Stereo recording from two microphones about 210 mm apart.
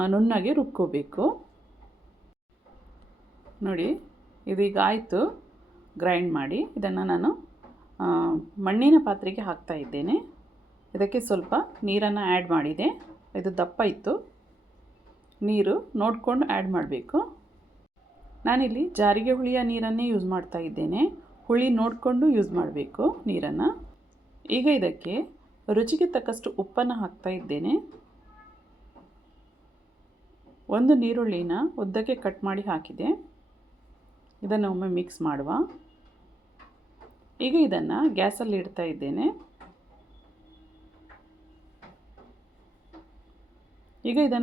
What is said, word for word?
ನುಣ್ಣಗೆ ರುಬ್ಕೋಬೇಕು. ನೋಡಿ ಇದೀಗ ಆಯಿತು, ಗ್ರೈಂಡ್ ಮಾಡಿ ಇದನ್ನು ನಾನು ಮಣ್ಣಿನ ಪಾತ್ರೆಗೆ ಹಾಕ್ತಾ ಇದ್ದೇನೆ. ಇದಕ್ಕೆ ಸ್ವಲ್ಪ ನೀರನ್ನು ಆ್ಯಡ್ ಮಾಡಿದೆ. ಇದು ದಪ್ಪ ಇತ್ತು, ನೀರು ನೋಡಿಕೊಂಡು ಆ್ಯಡ್ ಮಾಡಬೇಕು. ನಾನಿಲ್ಲಿ ಜಾರಿಗೆ ಹುಳಿಯ ನೀರನ್ನೇ ಯೂಸ್ ಮಾಡ್ತಾ ಇದ್ದೇನೆ. ಹುಳಿ ನೋಡಿಕೊಂಡು ಯೂಸ್ ಮಾಡಬೇಕು ನೀರನ್ನು. ಈಗ ಇದಕ್ಕೆ ರುಚಿಗೆ ತಕ್ಕಷ್ಟು ಉಪ್ಪನ್ನು ಹಾಕ್ತಾ ಇದ್ದೇನೆ. ಒಂದು ನೀರುಳ್ಳಿನ ಉದ್ದಕ್ಕೆ ಕಟ್ ಮಾಡಿ ಹಾಕಿದೆ. ಇದನ್ನು ಒಮ್ಮೆ ಮಿಕ್ಸ್ ಮಾಡುವ. ಈಗ ಇದನ್ನು ಗ್ಯಾಸಲ್ಲಿ ಇಡ್ತಾ ಇದ್ದೇನೆ. ಈಗ ಇದನ್ನು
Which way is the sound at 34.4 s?
5° right (ahead or behind).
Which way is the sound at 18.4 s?
10° right (ahead or behind).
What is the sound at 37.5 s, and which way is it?
Speech, 10° right (ahead or behind).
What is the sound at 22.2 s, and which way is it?
Speech, 10° right (ahead or behind).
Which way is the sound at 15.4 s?
10° right (ahead or behind).